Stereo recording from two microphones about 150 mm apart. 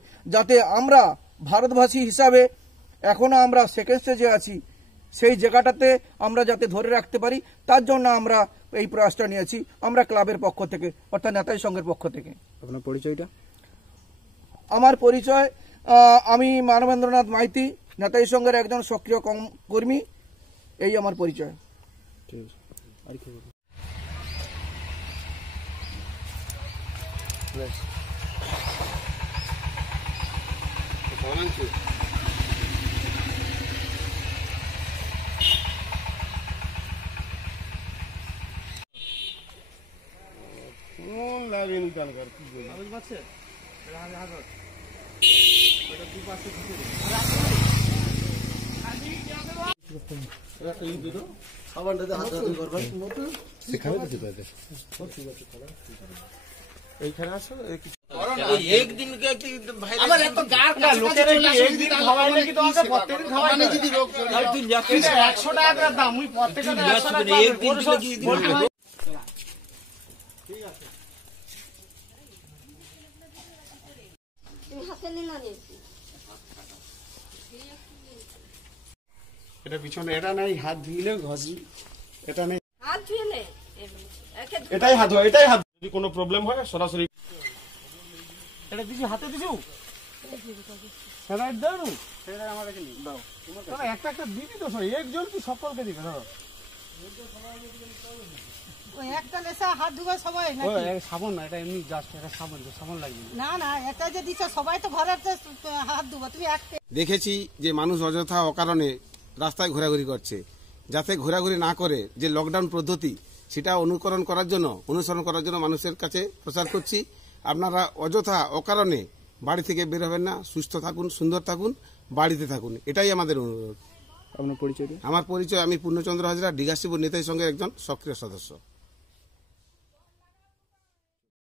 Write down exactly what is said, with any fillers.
যাতে আমরা ভারতবাসী হিসাবে এখনো আমরা সেকেন্ড স্টেজে আছি, সেই জায়গাটাতে আমরা যাতে ধরে রাখতে পারি, তার জন্য আমরা এই প্রয়াসটা নিয়েছি আমরা ক্লাবের পক্ষ থেকে, অর্থাৎ নেতাজি সংঘের পক্ষ থেকে। আপনার পরিচয়টা? আমার পরিচয়, আমি মানবেন্দ্রনাথ মাইতি, নেতাজি সংঘের একজন সক্রিয় কর্মী, এই আমার পরিচয়। ঠিক আছে। কোন লাগে নিকাল কর কি বলি আওয়াজ পাচ্ছে রাহাজ হাজার এটা দুই পাশে দিতে খালি যাবে এটা ক্লিন দিও সাবানটাতে হাত ধরে করবেন মতো সেখানে দিতে পারে। ঠিক আছে চলো এইখানে আসো ওই একদিন কে ভাই আবার এত গার না লোকের একদিন খাওয়াইলে কি তোমাকে প্রত্যেকদিন খাওয়াইলে যদি রোগ আর তুই একশো টাকা করে দাম মুই প্রত্যেকটা একশো টাকা একদিন কি বলবো। ঠিক আছে এটা পিছনে এটা নাই হাত ধুইলে ঘষি এটা নাই হাত ধুইলে এটাই হাত হয় এটাই হাত যদি কোনো প্রবলেম হয় সরাসরি এটা দিছি হাতে দিছু সেটা দাও না সেটা আমার কাছে নি দাও তোমার একটা একটা দিবি তো সব একজন কি সকলকে দিবে ধরো ওই একটা লেসা হাত ধুবা সবাই নাকি ওই সাবান না এটা এমনি জাস্ট একটা সাবান সাবান লাগবে না না এটা যে দিছ সবাই তো ঘরের হাত ধুবা তুমি একটা দেখেছি যে মানুষ অযথা অকারণে রাস্তায় ঘোরাঘুরি করছে, যাতে ঘোরাঘুরি না করে যে লকডাউন পদ্ধতি সেটা অনুকরণ করার জন্য অনুসরণ করার জন্য মানুষের কাছে প্রচার করছি। আপনারা অযথা অকারণে বাড়ি থেকে বের হবেন না, সুস্থ থাকুন, সুন্দর থাকুন, বাড়িতে থাকুন, এটাই আমাদের অনুরোধ। আপনার পরিচয়? আমার পরিচয়, আমি পূর্ণচন্দ্র হাজরা, ডিগাসিপুর নেতাজি সংঘের একজন সক্রিয় সদস্য।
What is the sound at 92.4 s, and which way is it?
Speech, 10° left (ahead or behind).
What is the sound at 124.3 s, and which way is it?
Speech, 55° left (ahead or behind).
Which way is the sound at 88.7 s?
15° left (ahead or behind).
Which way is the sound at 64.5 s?
5° left (ahead or behind).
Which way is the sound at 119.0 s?
20° right (ahead or behind).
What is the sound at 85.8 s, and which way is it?
Speech, 20° left (ahead or behind).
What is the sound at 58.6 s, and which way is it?
Speech, centre (ahead or behind).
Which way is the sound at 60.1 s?
20° right (ahead or behind).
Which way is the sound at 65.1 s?
15° right (ahead or behind).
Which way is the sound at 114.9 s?
20° right (ahead or behind).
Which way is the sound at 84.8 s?
25° right (ahead or behind).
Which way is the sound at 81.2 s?
50° right (ahead or behind).